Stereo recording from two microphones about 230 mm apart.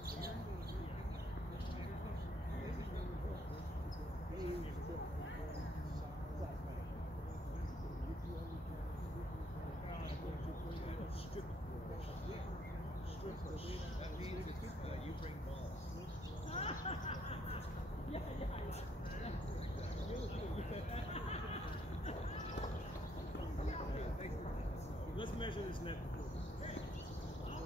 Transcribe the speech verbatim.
That means it's, uh, you bring balls. Yeah, yeah, yeah. Let's measure this net.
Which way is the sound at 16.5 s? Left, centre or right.
Left.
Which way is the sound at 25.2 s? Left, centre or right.
Left.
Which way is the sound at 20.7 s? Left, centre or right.
Left.